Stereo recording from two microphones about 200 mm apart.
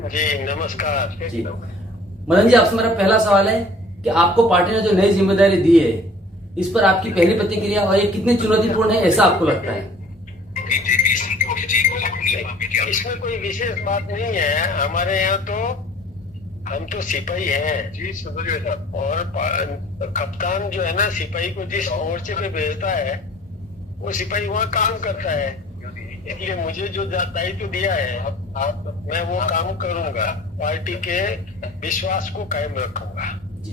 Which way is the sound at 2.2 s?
5° right (ahead or behind).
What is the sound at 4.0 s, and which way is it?
A man's voice, 5° right (ahead or behind).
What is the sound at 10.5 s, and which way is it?
Music, 40° left (ahead or behind).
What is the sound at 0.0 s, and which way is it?
A man's voice, 40° left (ahead or behind).